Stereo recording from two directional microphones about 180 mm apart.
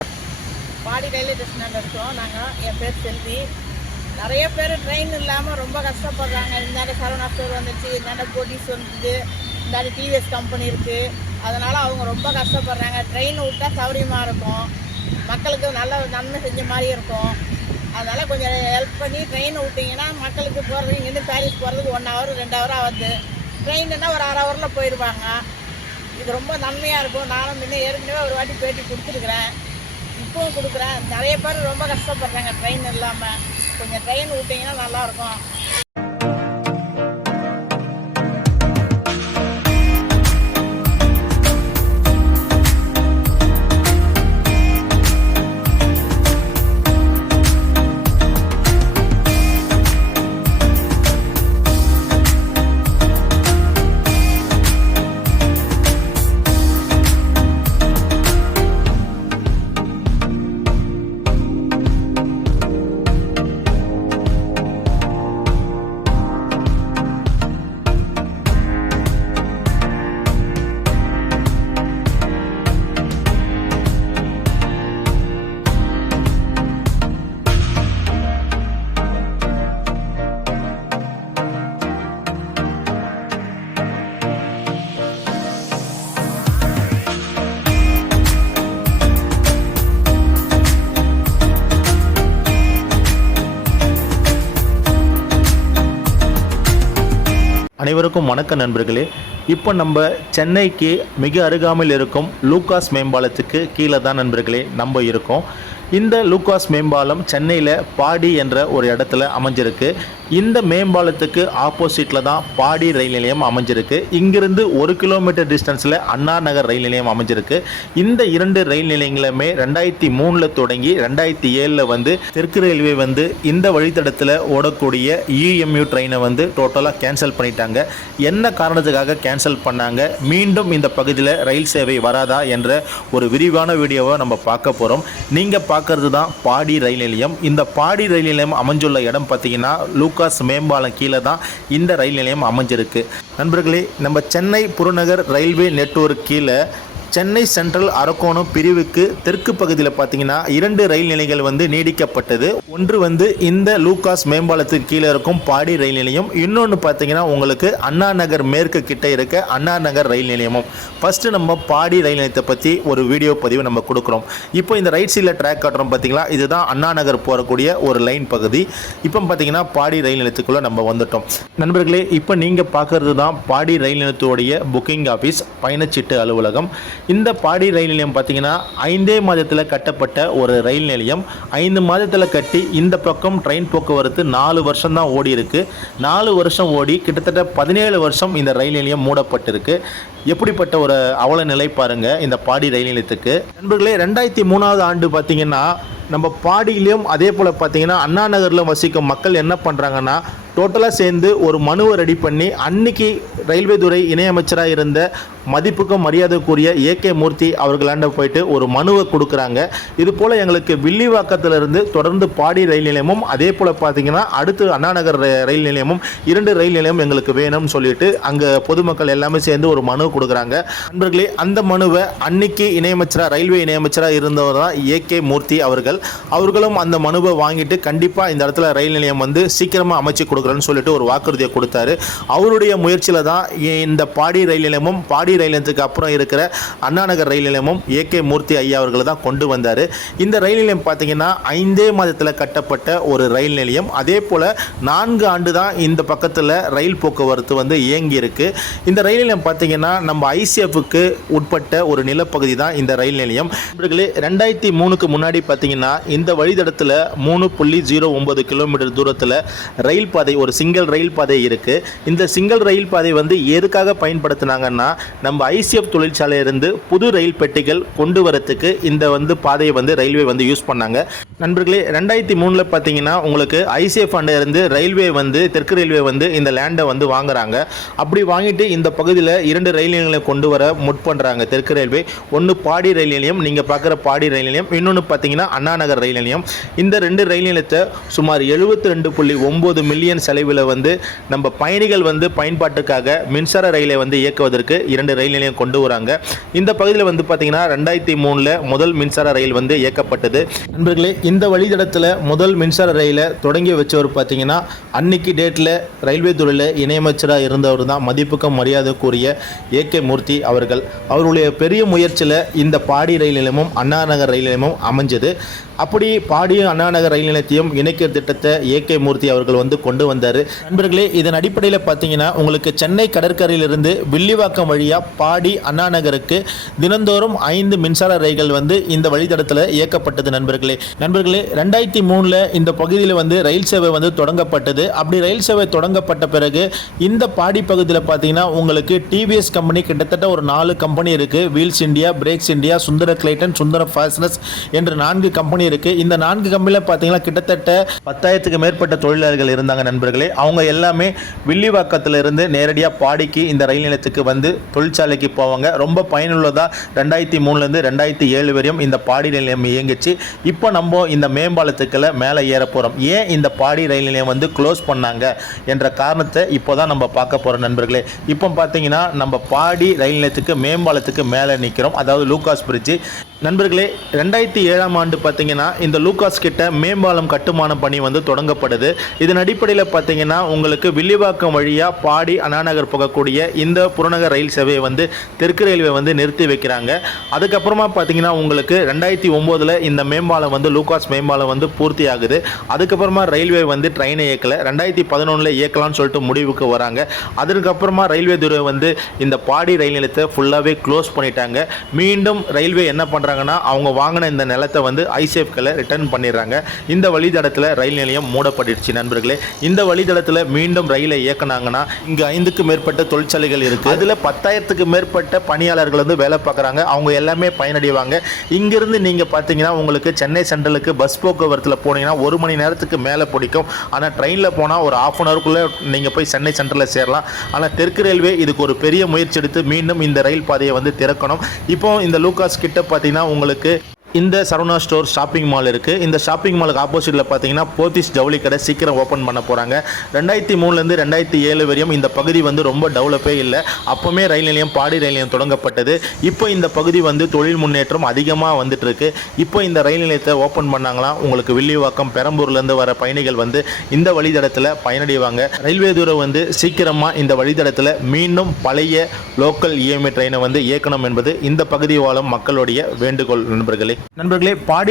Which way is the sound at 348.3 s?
15° left (ahead or behind).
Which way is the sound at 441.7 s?
15° left (ahead or behind).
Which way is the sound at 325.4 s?
30° left (ahead or behind).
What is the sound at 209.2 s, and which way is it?
A man's voice, 20° left (ahead or behind).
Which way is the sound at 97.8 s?
20° left (ahead or behind).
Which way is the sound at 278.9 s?
20° left (ahead or behind).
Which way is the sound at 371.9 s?
15° left (ahead or behind).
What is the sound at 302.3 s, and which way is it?
A man's voice, 20° left (ahead or behind).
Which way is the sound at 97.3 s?
Centre (ahead or behind).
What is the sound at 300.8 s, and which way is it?
A man's voice, 25° left (ahead or behind).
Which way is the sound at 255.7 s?
20° left (ahead or behind).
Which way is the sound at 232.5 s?
15° left (ahead or behind).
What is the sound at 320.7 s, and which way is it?
A man's voice, 30° left (ahead or behind).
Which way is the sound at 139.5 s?
15° left (ahead or behind).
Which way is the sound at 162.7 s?
20° left (ahead or behind).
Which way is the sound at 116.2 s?
20° left (ahead or behind).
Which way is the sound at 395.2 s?
15° left (ahead or behind).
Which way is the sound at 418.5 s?
20° left (ahead or behind).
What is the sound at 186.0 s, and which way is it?
A man's voice, 20° left (ahead or behind).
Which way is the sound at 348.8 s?
15° left (ahead or behind).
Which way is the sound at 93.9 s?
Centre (ahead or behind).